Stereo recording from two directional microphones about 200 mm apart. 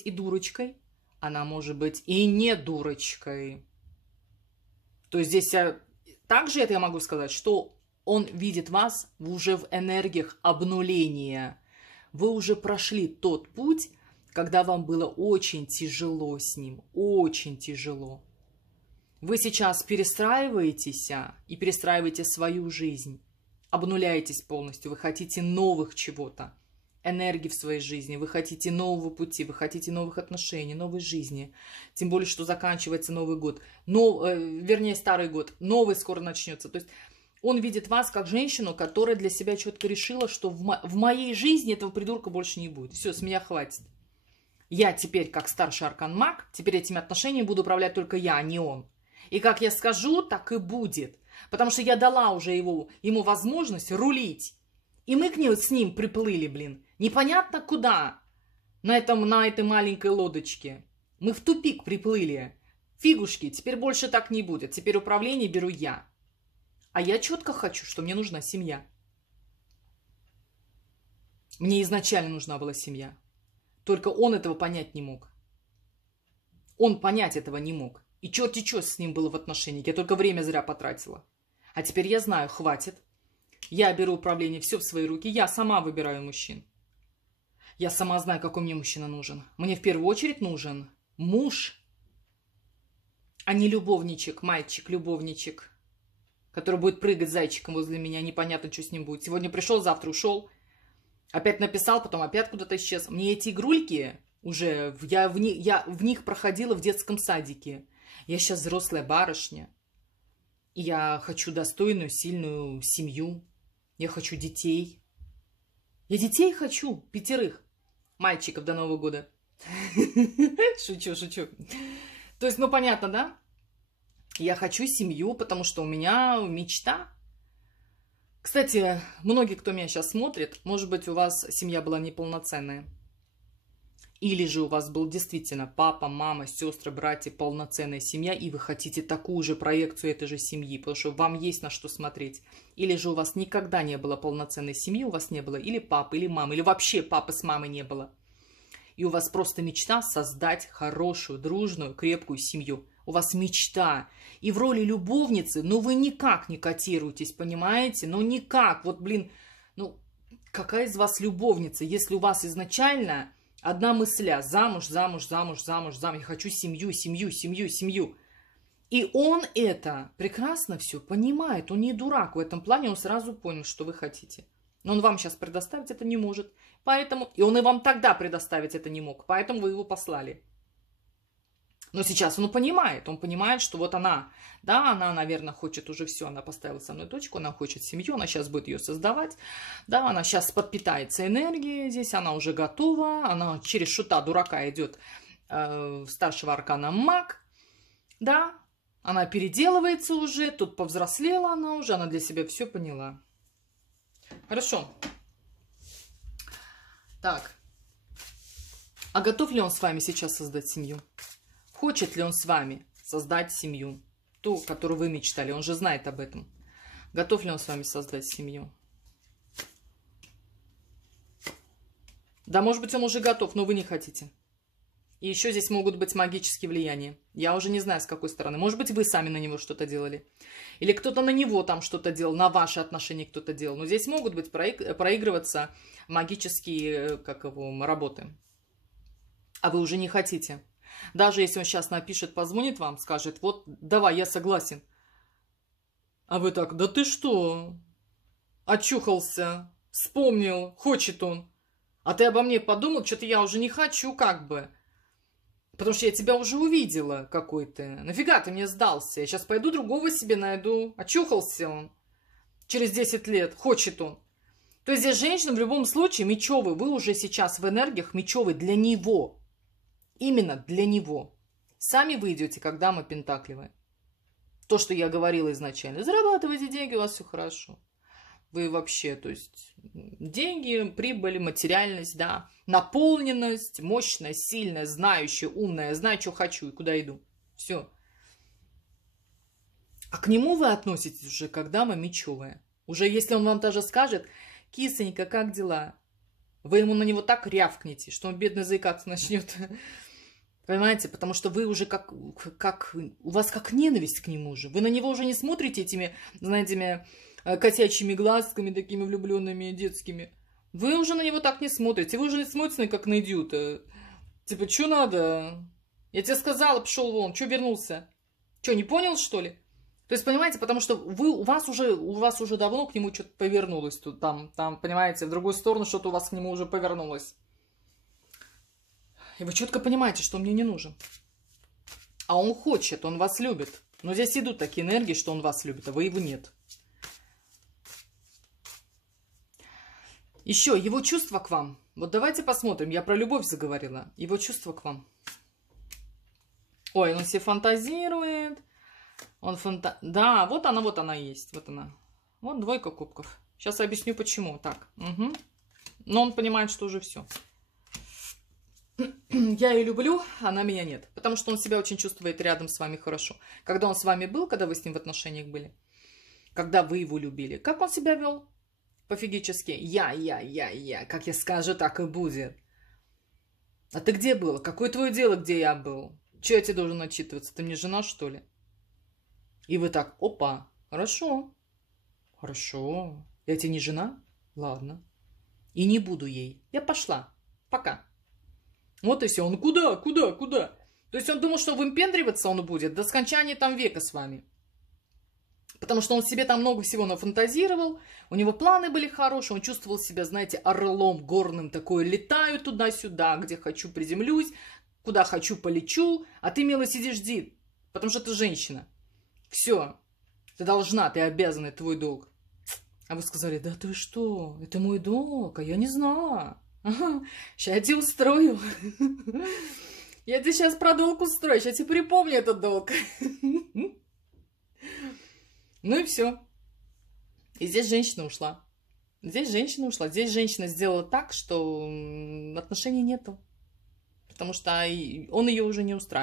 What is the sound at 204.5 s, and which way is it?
Speech, 45° right (ahead or behind).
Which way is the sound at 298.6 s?
40° right (ahead or behind).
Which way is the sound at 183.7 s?
40° right (ahead or behind).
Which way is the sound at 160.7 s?
40° right (ahead or behind).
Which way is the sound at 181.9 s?
40° right (ahead or behind).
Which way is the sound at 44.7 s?
40° right (ahead or behind).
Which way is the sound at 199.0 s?
40° right (ahead or behind).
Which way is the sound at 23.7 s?
45° right (ahead or behind).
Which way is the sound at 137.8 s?
40° right (ahead or behind).